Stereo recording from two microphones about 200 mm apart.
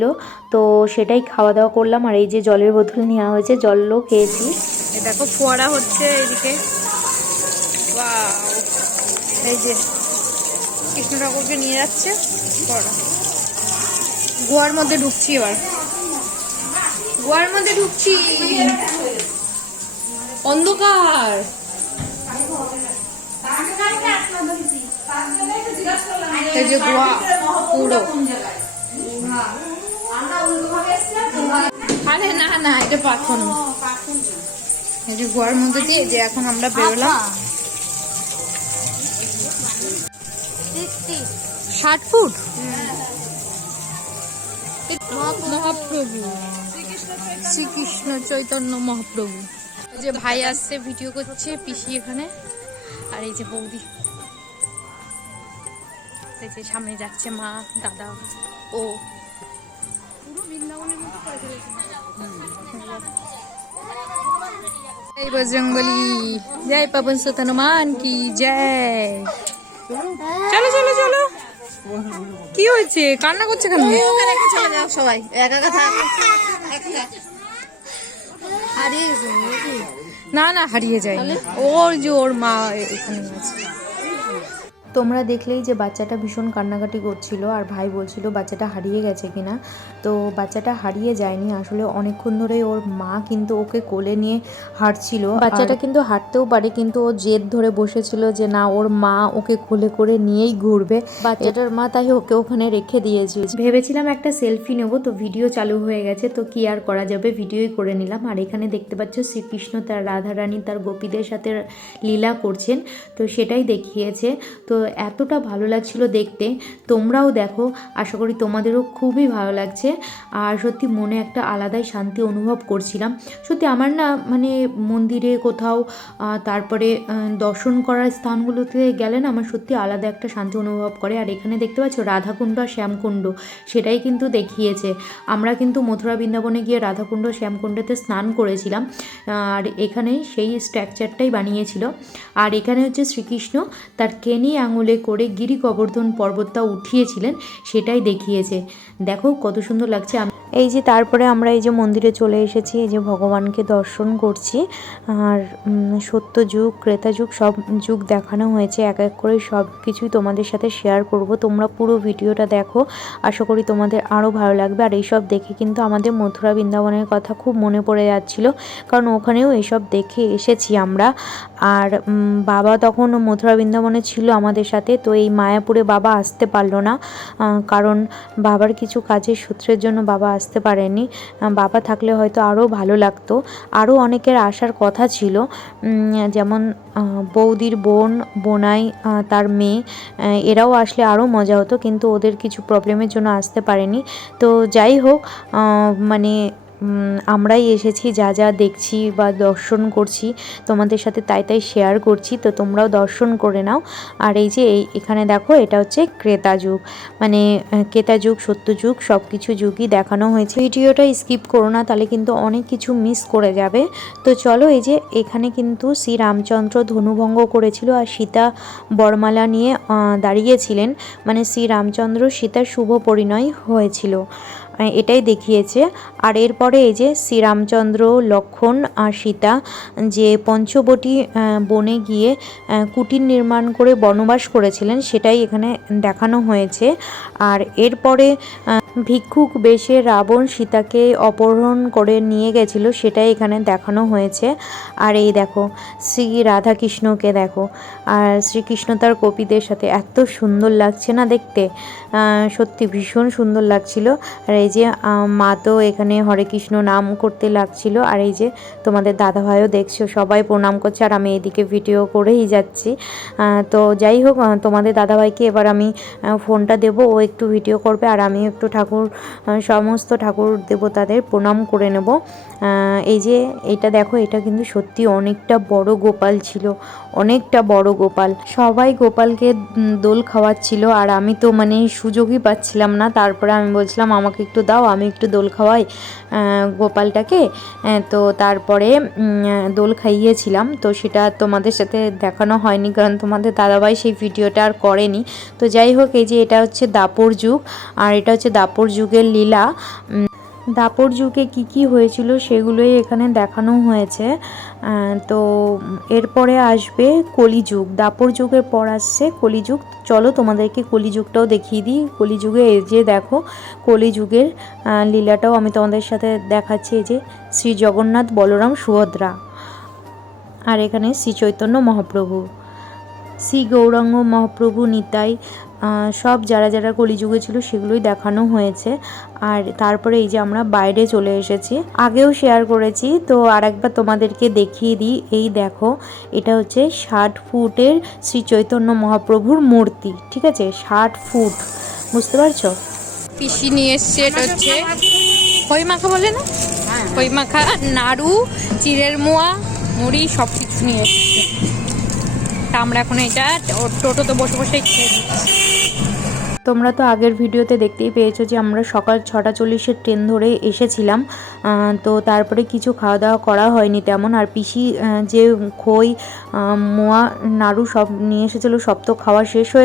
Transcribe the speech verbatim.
তো সেটাই খাওয়া দাওয়া করলাম। আর এই যে জলের বোতল নেওয়া হয়েছে, জলও খেয়েছি। দেখো ফোয়ারা হচ্ছে এদিকে, এই যে কৃষ্ণ ঠাকুরকে নিয়ে যাচ্ছে ফোয়ারা। গোয়ার মধ্যে ঢুকছি, এবার গোয়ার মধ্যে ঢুকছি। অন্ধকার, এই যে গোয়া পুরো। আরে না না, এটা পাথর। এই যে গোয়ার মধ্যে দিয়ে যে এখন আমরা বেরোলাম। ষাট ফুট মহাপ্রভু শ্রীকৃষ্ণ চৈতন্য মহাপ্রভু। যে ভাই আসছে, ভিডিও করছে পিসি এখানে, আর এই যে বৌদি, এই যে সামনে যাচ্ছে মা, দাদা, ও পুরো বৃন্দাবনের মতো করে ফেলেছে। জয় বজরংবলী, জয় পবন সুত হনুমান কি জয়। চলো চলো চলো। কি হয়েছে, কান্না করছে কেন? সবাই একা একা থাক। না না হারিয়ে যায়, ওর যে ওর মা এখানে আছে। তোমরা দেখলেই যে বাচ্চাটা ভীষণ কান্নাকাটি করছিল, আর ভাই বলছিল বাচ্চাটা হারিয়ে গেছে কিনা। তো বাচ্চাটা হারিয়ে যায়নি, আসলে অনেকক্ষণ ধরে ওর মা কিন্তু ওকে কোলে নিয়ে হাঁটছিল। বাচ্চাটা কিন্তু হাঁটতেও পারে, কিন্তু ও জেদ ধরে বসেছিল যে না, ওর মা ওকে কোলে করে নিয়েই ঘুরবে। বাচ্চাটার মা তাই ওকে ওখানে রেখে দিয়েছে। ভেবেছিলাম একটা সেলফি নেবো, তো ভিডিও চালু হয়ে গেছে, তো কি আর করা যাবে, ভিডিওই করে নিলাম। আর এখানে দেখতে পাচ্ছ শ্রীকৃষ্ণ তার রাধারানী তার গোপীদের সাথে লীলা করছেন, তো সেটাই দেখিয়েছে। তো এতটা ভালো লাগছিল দেখতে, তোমরাও দেখো, আশা করি তোমাদেরও খুবই ভালো লাগছে। আর সত্যি মনে একটা আলাদাই শান্তি অনুভব করছিলাম। সত্যি আমার না মানে মন্দিরে কোথাও তারপরে দর্শন করার স্থানগুলোতে গেলে না আমার সত্যি আলাদা একটা শান্তি অনুভব করে। আর এখানে দেখতে পাচ্ছ রাধাকুণ্ড আর শ্যামকুণ্ড, সেটাই কিন্তু দেখিয়েছে। আমরা কিন্তু মথুরা বৃন্দাবনে গিয়ে রাধাকুণ্ড শ্যামকুণ্ডতে স্নান করেছিলাম, আর এখানে সেই স্ট্রাকচারটাই বানিয়েছিল। আর এখানে হচ্ছে শ্রীকৃষ্ণ তার কেনি আঙুলে করে গিরি গোবর্ধন পর্বতটা উঠিয়েছিলেন, সেটাই দেখিয়েছে। দেখো কত সুন্দর লাগছে। এই যে তারপরে আমরা এই যে মন্দিরে চলে এসেছি, এই যে ভগবানকে দর্শন করছি। আর সত্য যুগ, ক্রেতা যুগ, সব যুগ দেখানো হয়েছে। এক এক করে সব কিছুই তোমাদের সাথে শেয়ার করব। তোমরা পুরো ভিডিওটা দেখো, আশা করি তোমাদের আরও ভালো লাগবে। আর এইসব দেখে কিন্তু আমাদের মথুরা বৃন্দাবনের কথা খুব মনে পড়ে যাচ্ছিল, কারণ ওখানেও এইসব দেখে এসেছি আমরা। আর বাবা তখন মথুরা বৃন্দাবনে ছিল আমাদের সাথে, তো এই মায়াপুরে বাবা আসতে পারলো না, কারণ বাবার কিছু কাজের সূত্রের জন্য বাবা আসতে পারেনি। বাবা থাকলে হয়তো আরও ভালো লাগতো। আরও অনেকের আসার কথা ছিল, যেমন বৌদির বোন, বোনাই, তার মেয়ে, এরাও আসলে আরও মজা হতো, কিন্তু ওদের কিছু প্রবলেমের জন্য আসতে পারেনি। তো যাই হোক, মানে আমরাই এসেছি, যা যা দেখছি বা দর্শন করছি তোমাদের সাথে তাই তাই শেয়ার করছি, তো তোমরাও দর্শন করে নাও। আর এই যে এই এখানে দেখো, এটা হচ্ছে ক্রেতা যুগ, মানে ক্রেতা যুগ, সত্যযুগ, সব কিছু যুগই দেখানো হয়েছে। ভিডিওটা স্কিপ করো না, তাহলে কিন্তু অনেক কিছু মিস করে যাবে। তো চলো, এই যে এখানে কিন্তু শ্রী রামচন্দ্র ধনুভঙ্গ করেছিল আর সীতা বরমালা নিয়ে দাঁড়িয়েছিলেন, মানে শ্রী রামচন্দ্র সীতার শুভ পরিণয় হয়েছিল, এটাই দেখিয়েছে। আর এরপরে এই যে শ্রীরামচন্দ্র, লক্ষ্মণ আর সীতা যে পঞ্চবটী বনে গিয়ে কুটির নির্মাণ করে বনবাস করেছিলেন, সেটাই এখানে দেখানো হয়েছে। আর এরপরে ভিক্ষুক বেশে রাবণ সীতাকে অপহরণ করে নিয়ে গেছিল, সেটাই এখানে দেখানো হয়েছে। আর এই দেখো শ্রী রাধাকৃষ্ণকে দেখো, আর শ্রীকৃষ্ণ তার গোপীদের সাথে, এত সুন্দর লাগছে না দেখতে, সত্যি ভীষণ সুন্দর লাগছিল। আর এই যে মা তো এখানে হরে কৃষ্ণ নাম করতে লাগছিল। আর এই যে তোমাদের দাদাভাইও দেখছো, সবাই প্রণাম করছে, আর আমি এদিকে ভিডিও করেই যাচ্ছি। তো যাই হোক, তোমাদের দাদাভাইকে এবার আমি ফোনটা দেবো, ও একটু ভিডিও করবে আর আমি একটু ঠাকুর, সমস্ত ঠাকুর দেবতাদের প্রণাম করে নেব। এই যে এটা দেখো, এটা কিন্তু সত্যি অনেকটা বড় গোপাল ছিল, অনেকটা বড় গোপাল। সবাই গোপালকে দোল খাওয়াচ্ছিল, আর আমি তো মানে সুযোগই পাচ্ছিলাম না। তারপরে আমি বলছিলাম আমাকে একটু দাও, আমি একটু দোল খাওয়াই গোপালটাকে। তো তারপরে দোল খাইয়েছিলাম, তো সেটা তোমাদের সাথে দেখানো হয়নি, কারণ তোমাদের দাদাভাই সেই ভিডিওটা আর করেনি। তো যাই হোক, এই যে এটা হচ্ছে দাপর যুগ, আর এটা হচ্ছে দাপর যুগের লীলা। দাপর যুগে কি কি হয়েছিল সেগুলোই এখানে দেখানো হয়েছে। তো এরপরে আসবে কলিযুগ, দাপর যুগের পর আসছে কলিযুগ। চলো তোমাদেরকে কলিযুগটাও দেখিয়ে দিই। কলিযুগে এই যে দেখো, কলিযুগের লীলাটাও আমি তোমাদের সাথে দেখাচ্ছি। এই যে শ্রী জগন্নাথ, বলরাম, সুভদ্রা, আর এখানে শ্রী চৈতন্য মহাপ্রভু, শ্রী গৌরাঙ্গ মহাপ্রভু, নিতাই, সব যারা যারা কলিযুগে ছিল সেগুলোই দেখানো হয়েছে। আর তারপরে এই যে আমরা বাইরে চলে এসেছি, আগেও শেয়ার করেছি, তো আর একবার তোমাদেরকে দেখিয়ে দিই। এই দেখো, এটা হচ্ছে ষাট ফুটের শ্রী চৈতন্য মহাপ্রভুর মূর্তি, ঠিক আছে, ষাট ফুট, বুঝতে পারছো। পিসি নিয়ে এসছে, এটা হচ্ছে খই মাখা বলে না, খই মাখা, নাড়ু, চিড়ের মোয়া, মুড়ি, সব কিছু নিয়ে এসছে। তা আমরা এখন এটা টোটোতে বসে বসে খেয়ে দিচ্ছি। তোমরা তো আগের ভিডিওতে দেখতেই পেয়েছো যে আমরা সকাল ছটা চল্লিশের ট্রেন ধরে এসেছিলাম। তো তারপরে কিছু খাওয়া দাওয়া করা হয়নি তেমন। আর পিসি যে খই, মোয়া, নাড়ু সব নিয়ে এসেছিলো, সব তো খাওয়া শেষ হয়ে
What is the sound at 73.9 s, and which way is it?
Speech, 50° right (ahead or behind).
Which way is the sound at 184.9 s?
5° left (ahead or behind).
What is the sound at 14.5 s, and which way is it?
Speech, 15° right (ahead or behind).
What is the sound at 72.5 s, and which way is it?
A child's voice, 10° right (ahead or behind).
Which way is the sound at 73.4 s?
25° right (ahead or behind).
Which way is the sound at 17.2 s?
10° right (ahead or behind).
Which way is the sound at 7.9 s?
5° right (ahead or behind).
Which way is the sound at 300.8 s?
15° left (ahead or behind).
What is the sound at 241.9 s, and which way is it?
A woman's voice, 10° left (ahead or behind).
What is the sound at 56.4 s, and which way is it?
Speech, 5° right (ahead or behind).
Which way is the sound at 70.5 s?
5° right (ahead or behind).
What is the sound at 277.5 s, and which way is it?
Speech, 5° left (ahead or behind).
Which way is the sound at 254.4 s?
10° left (ahead or behind).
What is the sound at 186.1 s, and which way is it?
A woman's voice, 5° left (ahead or behind).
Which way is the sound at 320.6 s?
10° left (ahead or behind).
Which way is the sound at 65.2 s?
15° right (ahead or behind).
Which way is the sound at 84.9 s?
15° left (ahead or behind).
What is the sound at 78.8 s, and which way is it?
Speech, 65° left (ahead or behind).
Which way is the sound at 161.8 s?
5° left (ahead or behind).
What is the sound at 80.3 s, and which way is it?
A child's voice, 15° right (ahead or behind).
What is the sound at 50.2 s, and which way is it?
Speech, centre (ahead or behind).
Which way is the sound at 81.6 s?
5° right (ahead or behind).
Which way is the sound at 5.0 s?
10° right (ahead or behind).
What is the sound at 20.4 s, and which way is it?
A woman's voice, 25° right (ahead or behind).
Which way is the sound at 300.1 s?
Centre (ahead or behind).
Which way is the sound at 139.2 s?
5° left (ahead or behind).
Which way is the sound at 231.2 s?
5° left (ahead or behind).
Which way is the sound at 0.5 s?
10° left (ahead or behind).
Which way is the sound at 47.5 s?
15° right (ahead or behind).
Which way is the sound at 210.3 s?
10° left (ahead or behind).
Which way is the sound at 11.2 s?
5° right (ahead or behind).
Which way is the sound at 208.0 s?
Centre (ahead or behind).